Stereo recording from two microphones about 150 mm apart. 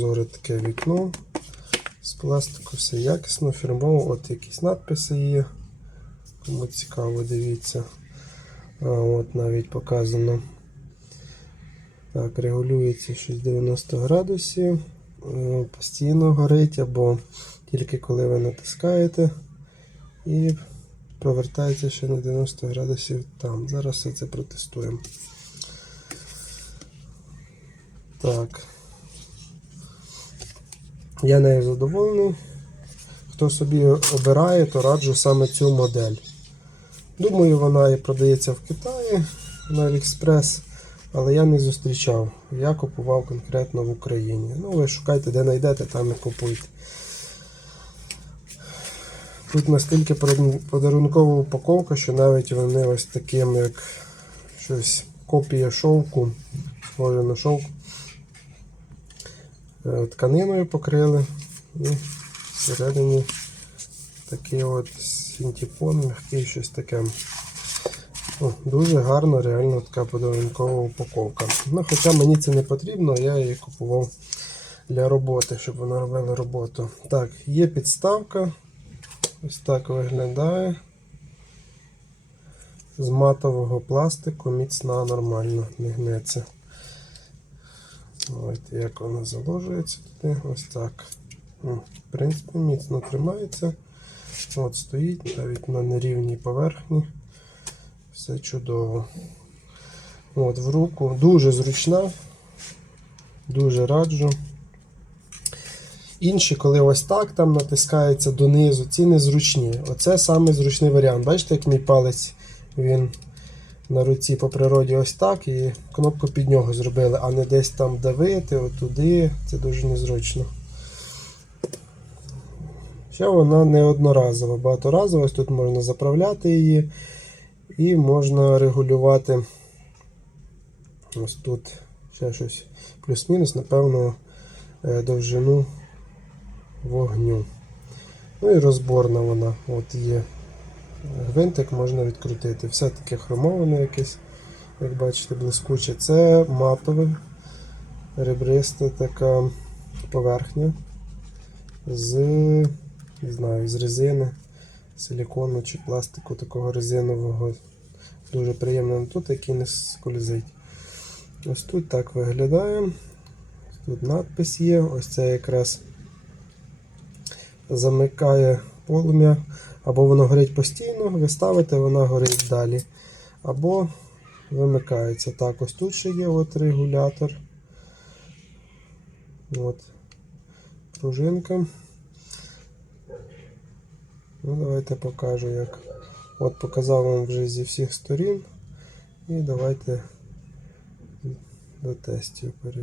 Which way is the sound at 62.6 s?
20° right (ahead or behind).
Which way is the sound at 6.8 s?
25° right (ahead or behind).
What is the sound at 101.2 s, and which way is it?
Speech, 20° right (ahead or behind).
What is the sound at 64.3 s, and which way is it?
Speech, 20° right (ahead or behind).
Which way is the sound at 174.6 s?
20° right (ahead or behind).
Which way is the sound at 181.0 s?
20° right (ahead or behind).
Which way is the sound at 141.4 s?
25° right (ahead or behind).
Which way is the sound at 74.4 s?
15° right (ahead or behind).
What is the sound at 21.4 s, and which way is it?
Speech, 25° right (ahead or behind).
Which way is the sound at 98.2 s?
20° right (ahead or behind).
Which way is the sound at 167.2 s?
20° right (ahead or behind).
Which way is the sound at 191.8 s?
15° right (ahead or behind).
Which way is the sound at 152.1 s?
20° right (ahead or behind).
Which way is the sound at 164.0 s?
15° right (ahead or behind).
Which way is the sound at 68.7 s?
25° right (ahead or behind).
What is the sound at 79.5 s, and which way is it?
Speech, 10° right (ahead or behind).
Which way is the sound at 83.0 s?
15° right (ahead or behind).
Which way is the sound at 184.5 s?
20° right (ahead or behind).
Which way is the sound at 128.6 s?
15° right (ahead or behind).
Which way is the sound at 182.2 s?
20° right (ahead or behind).